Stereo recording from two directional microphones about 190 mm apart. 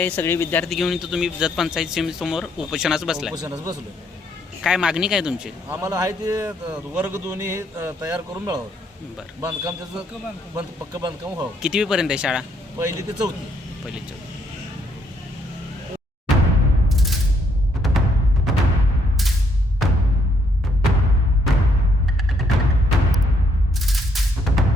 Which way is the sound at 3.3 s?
20° right (ahead or behind).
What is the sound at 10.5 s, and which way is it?
Speech, 20° right (ahead or behind).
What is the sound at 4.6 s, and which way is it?
A man's voice, 5° right (ahead or behind).